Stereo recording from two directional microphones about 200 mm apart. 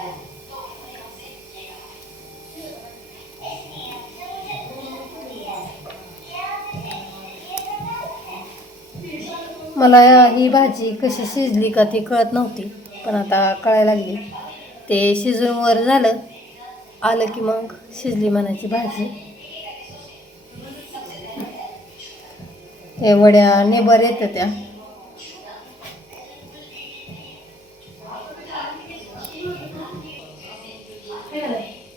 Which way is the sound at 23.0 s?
20° left (ahead or behind).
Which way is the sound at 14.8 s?
5° left (ahead or behind).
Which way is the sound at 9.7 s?
15° left (ahead or behind).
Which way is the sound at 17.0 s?
5° left (ahead or behind).